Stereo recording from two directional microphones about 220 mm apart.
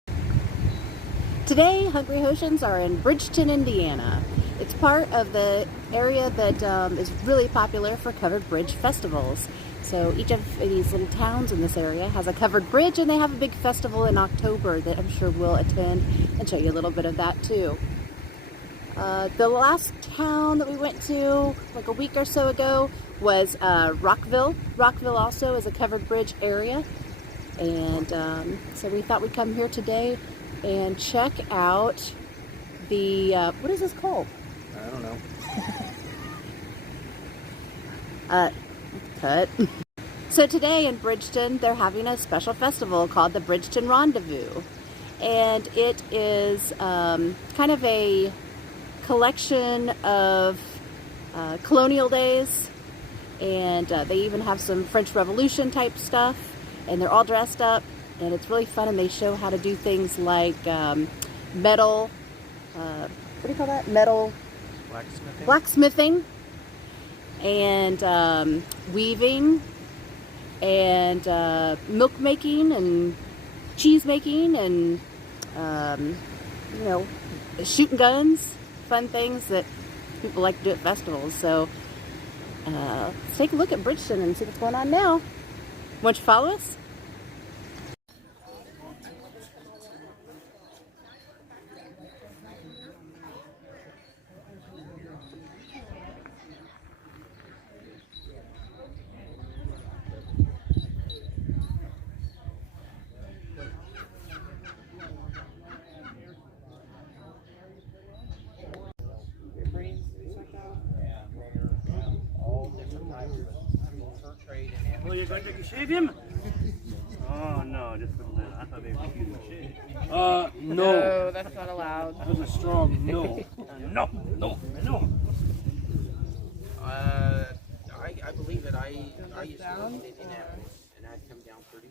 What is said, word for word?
Today, Hungry Hoshians are in Bridgeton, Indiana. It's part of the area that um, is really popular for covered bridge festivals. So each of these little towns in this area has a covered bridge, and they have a big festival in October that I'm sure we'll attend and show you a little bit of that too. Uh, the last town that we went to like a week or so ago was uh, Rockville. Rockville also is a covered bridge area, and um, so we thought we'd come here today and check out the, uh, what is this called? I don't know. uh, cut. So today in Bridgeton, they're having a special festival called the Bridgeton Rendezvous. And it is um, kind of a collection of uh, colonial days. And uh, they even have some French Revolution type stuff. And they're all dressed up. And it's really fun, and they show how to do things like um, metal, uh, what do you call that? Metal blacksmithing, blacksmithing and um, weaving, and uh, milk making, and cheese making, and um, you know, shooting guns, fun things that people like to do at festivals. So uh, let's take a look at Bridgeton and see what's going on now. Won't you follow us? Oh, you're going to shave him? Oh no, just for the little. I thought maybe you would shave. Uh, no. No, that's not allowed. That was a strong no. no, no, no. Uh, I, I believe that I, I used to live in Indianapolis, and I'd come down pretty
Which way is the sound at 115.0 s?
20° right (ahead or behind).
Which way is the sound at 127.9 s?
5° left (ahead or behind).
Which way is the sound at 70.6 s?
25° left (ahead or behind).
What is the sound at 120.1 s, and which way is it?
Speech, 10° left (ahead or behind).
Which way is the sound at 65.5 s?
15° left (ahead or behind).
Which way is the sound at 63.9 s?
10° left (ahead or behind).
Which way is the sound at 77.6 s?
20° left (ahead or behind).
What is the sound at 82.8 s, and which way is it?
Speech, 25° left (ahead or behind).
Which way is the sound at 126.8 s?
5° left (ahead or behind).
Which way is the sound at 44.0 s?
20° left (ahead or behind).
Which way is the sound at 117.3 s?
5° right (ahead or behind).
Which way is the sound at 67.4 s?
25° left (ahead or behind).